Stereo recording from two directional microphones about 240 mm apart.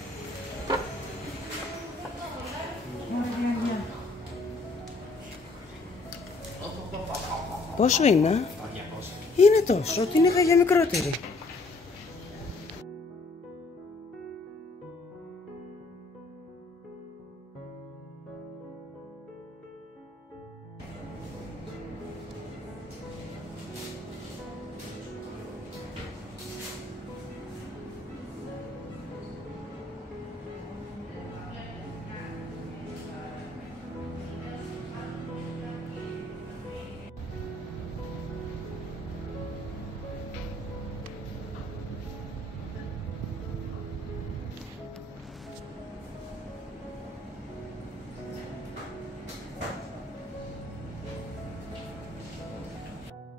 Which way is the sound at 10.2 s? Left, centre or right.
Centre.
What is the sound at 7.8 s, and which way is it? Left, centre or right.
Speech, left.